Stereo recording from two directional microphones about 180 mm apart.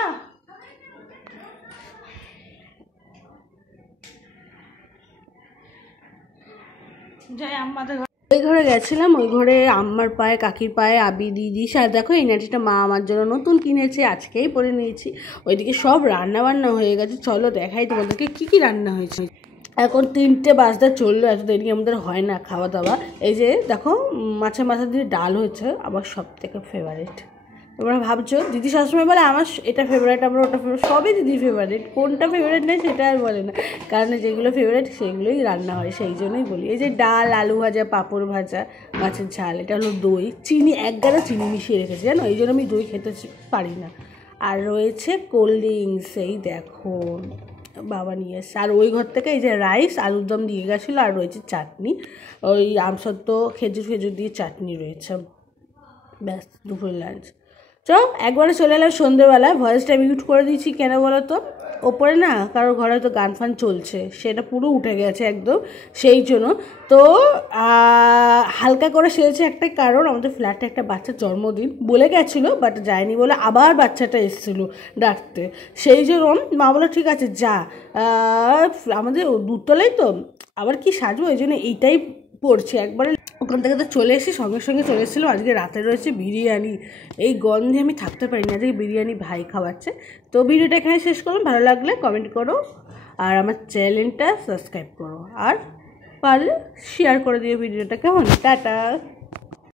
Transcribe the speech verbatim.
যাই আমাদের ওই ঘরে গেছিলাম, ওই ঘরে আম্মার পায়ে কাকির পায়ে আবি দিদি আর দেখো এই নাটিটা মা আমার জন্য নতুন কিনেছে, আজকেই পরে নিয়েছি। ওইদিকে সব রান্না বান্না হয়ে গেছে, চলো দেখাই তোমাদেরকে কী কী রান্না হয়েছে। এখন তিনটে বাজতে চললো, এত দেরি আমাদের হয় না খাওয়া দাওয়া। এই যে দেখো মাছের মাথা দিয়ে ডাল হয়েছে, আমার সব থেকে ফেভারিট। তোমরা ভাবছো দিদি সবসময় বলে আমার এটা ফেভারিট, আমার ওটা ফেভারিট, সবই দিদির ফেভারিট, কোনটা ফেভারিট নেই সেটা আর বলে না, কারণ যেগুলো ফেভারিট সেগুলোই রান্না হয়, সেই জন্যই বলি। এই যে ডাল, আলু ভাজা, পাঁপড় ভাজা, মাছের ঝাল, এটা হলো দই, চিনি এক গাড়া চিনি মিশিয়ে রেখেছি জানো, এই জন্য আমি দই খেতে পারি না। আর রয়েছে কোল্ড ড্রিঙ্কস, এই দেখো বাবা নিয়ে এসছে। আর ওই ঘর থেকে এই যে রাইস আলুর দম দিয়ে গেছিলো, আর রয়েছে চাটনি, ওই আমসত্ব খেজুর খেজুর দিয়ে চাটনি রয়েছে, ব্যাস দুপুরের লাঞ্চ। চলো একবারে চলে এলাম সন্ধ্যেবেলায়, ভয়েসটা মিউট করে দিয়েছি কেন বলো তো, ওপরে না কারোর ঘরে তো গান ফান চলছে, সেটা পুরো উঠে গেছে একদম, সেই জন্য তো হালকা করে সেরেছে। একটা কারণ আমাদের ফ্ল্যাটে একটা বাচ্চার জন্মদিন বলে গেছিলো, বাট যায়নি বলে আবার বাচ্চাটা এসেছিলো ডাকতে, সেই জন্য মা বলো ঠিক আছে যা, আমাদের দুতলায় তো আবার কি সাজবো, এই জন্য এইটাই পড়ছি। একবারে ওখান থেকে তো চলে এসে সঙ্গে সঙ্গে চলে এসেছিলো। আজকে রাতে রয়েছে বিরিয়ানি, এই গন্ধে আমি থাকতে পারি না, আজকে বিরিয়ানি ভাই খাওয়াচ্ছে। তো ভিডিওটা এখানে শেষ করলাম, ভালো লাগলে কমেন্ট করো, আর আমার চ্যানেলটা সাবস্ক্রাইব করো, আর পারলে শেয়ার করে দিও ভিডিওটা, কেমন? টাটা।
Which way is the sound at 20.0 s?
5° left (ahead or behind).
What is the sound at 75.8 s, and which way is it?
A woman's voice, 10° left (ahead or behind).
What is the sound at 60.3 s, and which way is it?
A woman's voice, 5° left (ahead or behind).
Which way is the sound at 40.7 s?
5° left (ahead or behind).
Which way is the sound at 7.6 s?
10° left (ahead or behind).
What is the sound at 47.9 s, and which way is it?
A woman's voice, 10° left (ahead or behind).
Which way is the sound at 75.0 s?
35° left (ahead or behind).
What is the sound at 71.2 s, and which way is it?
A woman's voice, 5° left (ahead or behind).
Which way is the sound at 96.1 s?
5° left (ahead or behind).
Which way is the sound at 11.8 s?
25° left (ahead or behind).